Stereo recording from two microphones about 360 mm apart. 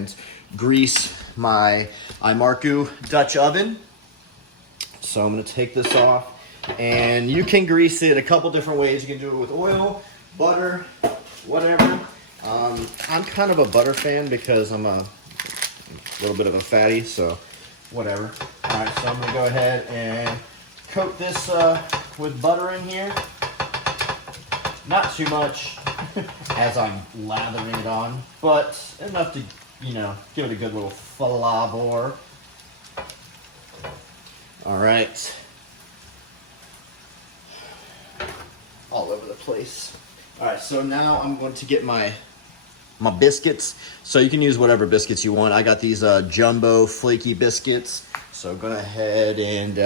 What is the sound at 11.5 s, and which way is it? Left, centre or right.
Speech, right.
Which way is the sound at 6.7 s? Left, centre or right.
Right.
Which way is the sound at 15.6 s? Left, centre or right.
Right.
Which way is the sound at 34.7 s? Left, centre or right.
Right.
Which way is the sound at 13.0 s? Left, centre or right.
Right.